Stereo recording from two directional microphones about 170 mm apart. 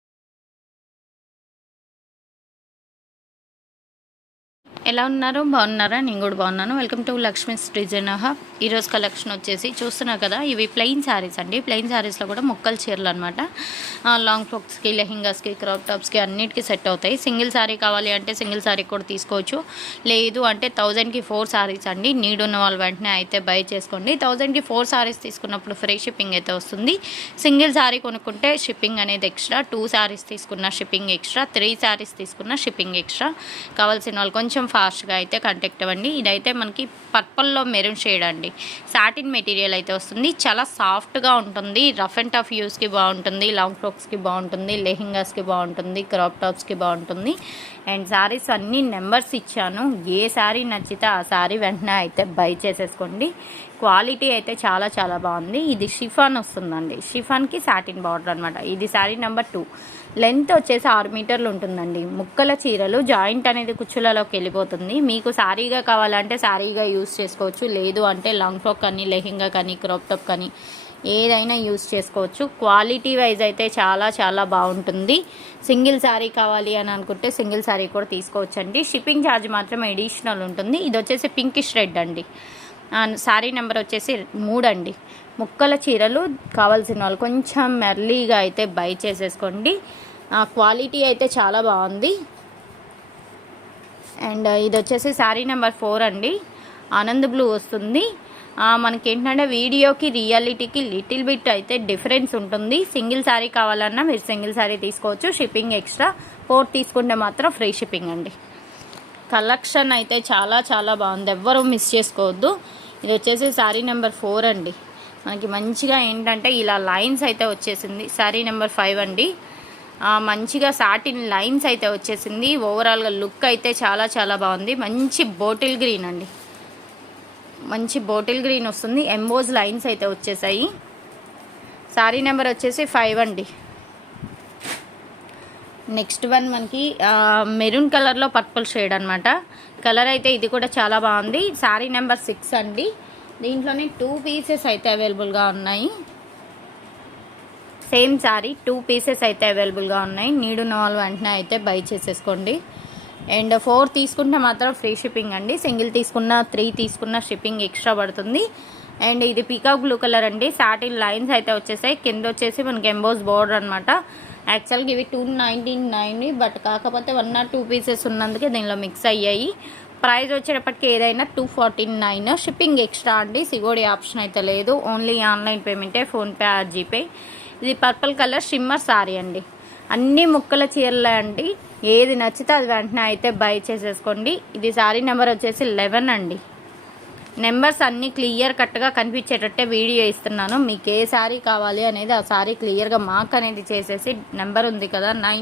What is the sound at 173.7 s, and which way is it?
A woman's voice, 30° left (ahead or behind).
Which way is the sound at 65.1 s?
10° left (ahead or behind).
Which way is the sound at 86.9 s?
10° left (ahead or behind).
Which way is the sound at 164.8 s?
35° left (ahead or behind).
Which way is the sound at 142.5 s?
35° left (ahead or behind).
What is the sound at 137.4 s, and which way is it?
A woman's voice, centre (ahead or behind).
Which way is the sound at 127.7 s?
Centre (ahead or behind).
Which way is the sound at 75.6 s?
40° left (ahead or behind).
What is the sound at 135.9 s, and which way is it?
Speech, 20° left (ahead or behind).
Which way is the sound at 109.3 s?
20° right (ahead or behind).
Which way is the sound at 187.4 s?
10° left (ahead or behind).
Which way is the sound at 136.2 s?
40° left (ahead or behind).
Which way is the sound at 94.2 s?
20° left (ahead or behind).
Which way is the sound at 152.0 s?
30° left (ahead or behind).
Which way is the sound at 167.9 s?
20° left (ahead or behind).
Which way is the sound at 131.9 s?
5° right (ahead or behind).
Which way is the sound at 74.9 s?
30° left (ahead or behind).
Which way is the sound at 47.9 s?
10° left (ahead or behind).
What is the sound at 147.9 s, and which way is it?
A woman's voice, 10° left (ahead or behind).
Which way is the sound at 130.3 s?
10° right (ahead or behind).